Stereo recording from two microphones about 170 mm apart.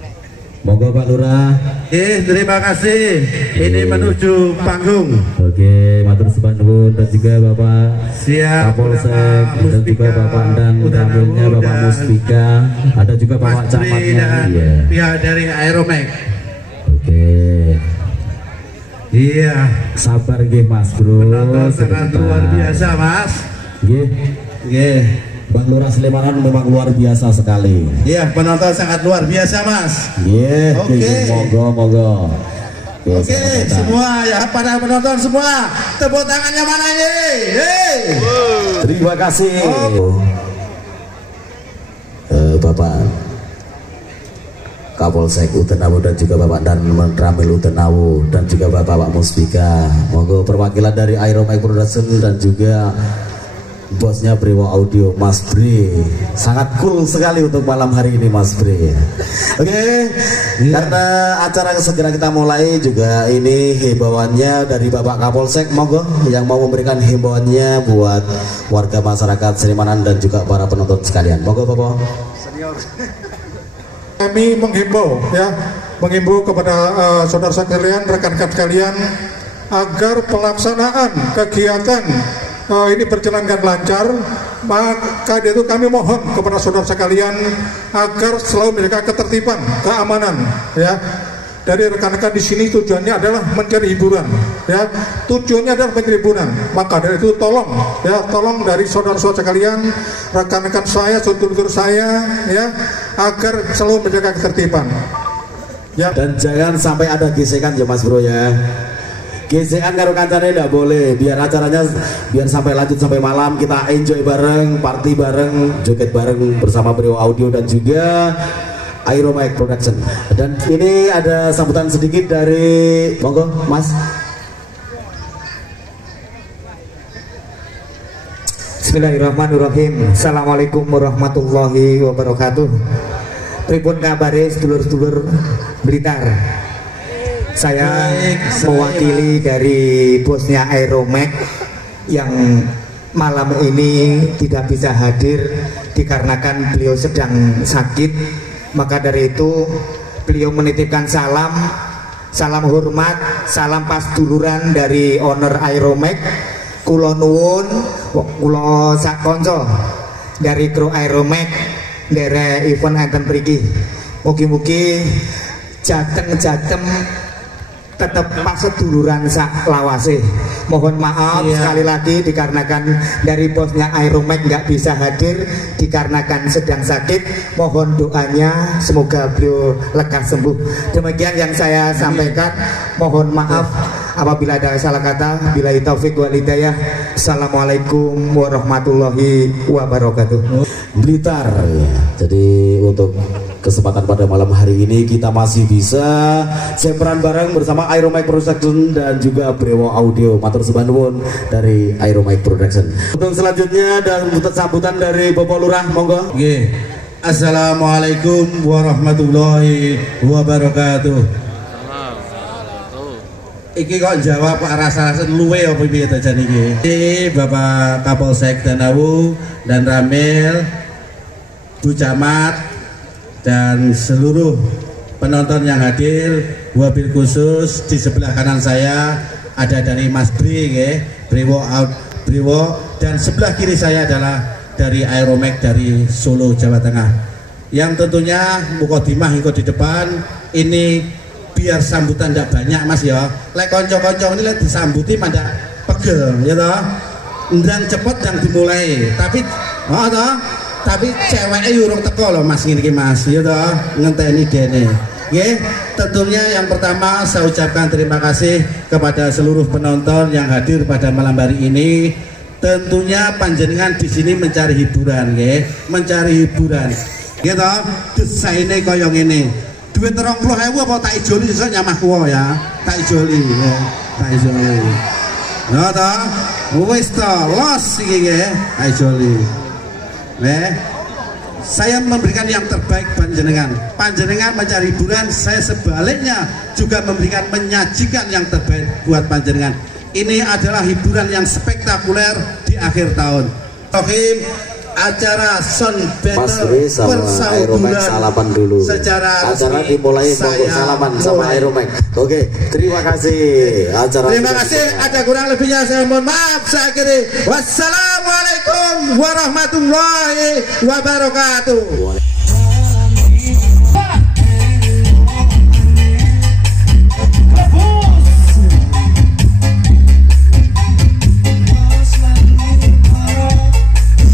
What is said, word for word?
Monggo Pak Lurah. Eh, terima kasih. Ini menuju panggung. Oke, matur suwun dan juga Bapak Siap, Kapolsek dan juga Bapak dan tamunya Bapak Muspika. Ada juga Bapak Camatnya. Iya. Pihak dari Aeromek. Oke. Iya. Sabar nggih Mas Bro. Penonton sangat luar biasa Mas. Nggih. Nggih. Bang Lurah Sleman memang luar biasa sekali. Iya, penonton sangat luar biasa Mas. Iya. Oke. Okay. Monggo, monggo. Oke, okay, semua ya para penonton semua, tepuk tangannya mana ini? Hey. Terima kasih. Oh. Uh, Bapak Kapolsek Utenawu dan juga Bapak dan Ramil Utenawu dan juga Bapak Pak Muspika. Monggo perwakilan dari Aeromek Production dan juga bosnya Brewo Audio Mas Bre, sangat cool sekali untuk malam hari ini Mas Bre. Oke, okay. yeah. Karena acara segera kita mulai juga ini himbauannya dari Bapak Kapolsek, monggo yang mau memberikan himbauannya buat warga masyarakat Sleman dan juga para penonton sekalian, monggo Bapak. Senior. Kami menghimbau ya, menghimbau kepada uh, saudara sekalian, rekan-rekan sekalian agar pelaksanaan kegiatan Uh, ini berjalankan lancar, maka itu kami mohon kepada saudara sekalian agar selalu menjaga ketertiban, keamanan, ya. Dari rekan-rekan di sini tujuannya adalah mencari hiburan, ya. Tujuannya adalah mencari hiburan. Maka dari itu tolong, ya, tolong dari saudara-saudara sekalian, rekan-rekan saya, saudara-saudara saya, ya, agar selalu menjaga ketertiban. Ya. Dan jangan sampai ada gesekan ya Mas Bro ya. Gesekan karo kancane ndak boleh, biar acaranya biar sampai lanjut sampai malam, kita enjoy bareng, party bareng, joget bareng bersama Brewo Audio dan juga Aeromek Production. Dan ini ada sambutan sedikit dari monggo Mas. Bismillahirrahmanirrahim. Assalamualaikum warahmatullahi wabarakatuh. Pripun kabare sedulur-sedulur Blitar? Saya mewakili dari bosnya Aeromek yang malam ini tidak bisa hadir dikarenakan beliau sedang sakit. Maka dari itu beliau menitipkan salam, salam hormat, salam pasduluran dari owner Aeromek. Kula nuwun, kula sak kanca dari kru Aeromek derek event enten mriki. Mugi-mugi jateng-jatem tetap maksud duluran sak lawase. Mohon maaf iya. sekali lagi dikarenakan dari bosnya Aeromax nggak bisa hadir dikarenakan sedang sakit. Mohon doanya semoga beliau lekas sembuh. Demikian yang saya sampaikan. Mohon maaf apabila ada salah kata. Billahi taufik wal hidayah. Assalamualaikum warahmatullahi wabarakatuh. Blitar ya. Jadi untuk kesempatan pada malam hari ini kita masih bisa semperan bareng bersama Aeromax Production dan juga Brewo Audio. Matur sembah nuwun dari Aeromax Production. Untuk selanjutnya dan untuk sambutan dari Bapak Lurah, monggo. Nggih. Assalamualaikum warahmatullahi wabarakatuh. Iki kok jawab Pak rasa-rasa luwe apa piye ta jan iki. Bapak Kapolsek Danawu dan Ramil, Bu Camat dan seluruh penonton yang hadir, wabil khusus di sebelah kanan saya ada dari Mas Bri, ya, Brewo Out, Brewo, dan sebelah kiri saya adalah dari Aeromax dari Solo, Jawa Tengah. Yang tentunya mukadimah ikut di depan ini biar sambutan tidak banyak Mas ya. Lek konco-konco ini lek disambuti pada pegel, ya toh. Dan cepet yang dimulai, tapi oh toh. Tapi ceweknya yurung teko loh Mas ini Mas, ya toh ngenteni dene. Nggih, tentunya yang pertama saya ucapkan terima kasih kepada seluruh penonton yang hadir pada malam hari ini. Tentunya panjenengan di sini mencari hiburan, nggih, mencari hiburan. Nggih toh, desaine kaya ngene. Duit rong puluh ewu apa tak ijoli sesuk nyamah kuwo ya. Tak ijoli, ya. Tak ijoli. Nah toh, wis toh, los iki nggih, tak ijoli. Nah, saya memberikan yang terbaik panjenengan. Panjenengan mencari hiburan, saya sebaliknya juga memberikan menyajikan yang terbaik buat panjenengan. Ini adalah hiburan yang spektakuler di akhir tahun. Tohim acara Son Battle persaudaraan salaman dulu. Secara acara dimulai monggo salaman sama Aeromax. Oke, terima kasih. Acara terima kasih. Ada kurang lebihnya saya mohon maaf. Saya akhiri. Wassalamualaikum warahmatullahi wabarakatuh.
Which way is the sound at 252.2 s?
25° right (ahead or behind).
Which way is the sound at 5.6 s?
15° left (ahead or behind).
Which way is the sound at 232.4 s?
25° right (ahead or behind).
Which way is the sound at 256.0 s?
25° right (ahead or behind).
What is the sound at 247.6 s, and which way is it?
A man's voice, 25° right (ahead or behind).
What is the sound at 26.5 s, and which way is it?
A man's voice, 45° right (ahead or behind).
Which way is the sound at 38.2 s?
Centre (ahead or behind).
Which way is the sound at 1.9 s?
10° left (ahead or behind).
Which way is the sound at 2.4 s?
15° left (ahead or behind).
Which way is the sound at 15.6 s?
Centre (ahead or behind).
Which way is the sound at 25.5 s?
65° right (ahead or behind).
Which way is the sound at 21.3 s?
5° right (ahead or behind).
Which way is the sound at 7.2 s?
15° left (ahead or behind).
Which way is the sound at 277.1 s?
Centre (ahead or behind).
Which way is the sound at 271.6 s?
25° right (ahead or behind).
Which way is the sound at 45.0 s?
30° left (ahead or behind).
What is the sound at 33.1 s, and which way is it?
A man's voice, 25° right (ahead or behind).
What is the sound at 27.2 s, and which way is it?
A man's voice, 25° right (ahead or behind).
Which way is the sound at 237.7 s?
25° right (ahead or behind).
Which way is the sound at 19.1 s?
10° left (ahead or behind).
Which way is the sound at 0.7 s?
30° right (ahead or behind).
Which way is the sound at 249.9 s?
25° right (ahead or behind).